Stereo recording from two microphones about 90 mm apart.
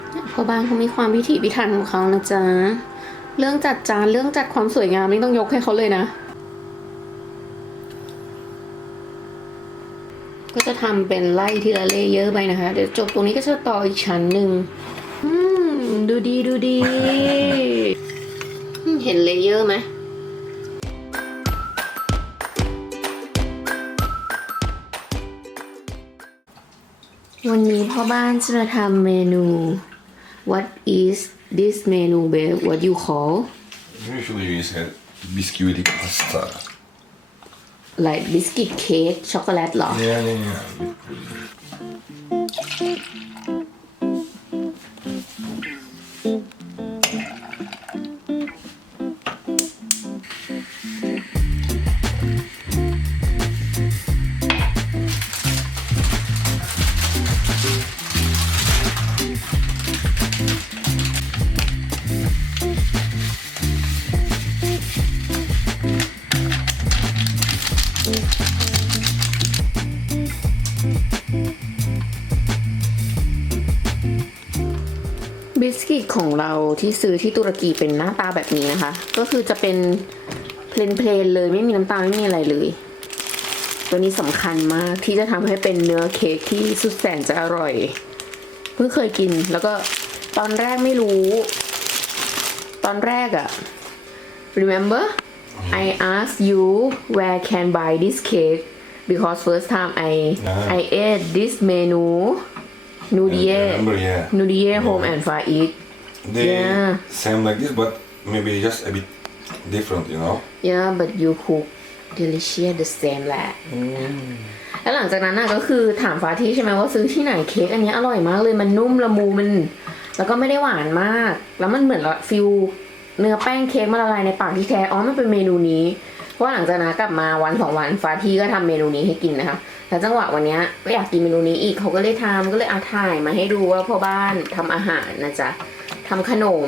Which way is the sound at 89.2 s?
15° left (ahead or behind).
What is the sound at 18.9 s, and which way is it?
A woman's voice, centre (ahead or behind).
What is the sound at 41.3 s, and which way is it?
Music, centre (ahead or behind).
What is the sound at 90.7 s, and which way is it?
Speech, 15° left (ahead or behind).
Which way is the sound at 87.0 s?
30° left (ahead or behind).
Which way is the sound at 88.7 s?
25° left (ahead or behind).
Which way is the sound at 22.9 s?
Centre (ahead or behind).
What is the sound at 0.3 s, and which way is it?
A woman's voice, 5° left (ahead or behind).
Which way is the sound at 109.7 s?
Centre (ahead or behind).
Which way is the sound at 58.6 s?
5° right (ahead or behind).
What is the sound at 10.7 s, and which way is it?
Cutlery, 5° left (ahead or behind).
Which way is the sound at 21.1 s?
Centre (ahead or behind).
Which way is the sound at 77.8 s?
30° left (ahead or behind).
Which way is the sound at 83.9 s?
15° left (ahead or behind).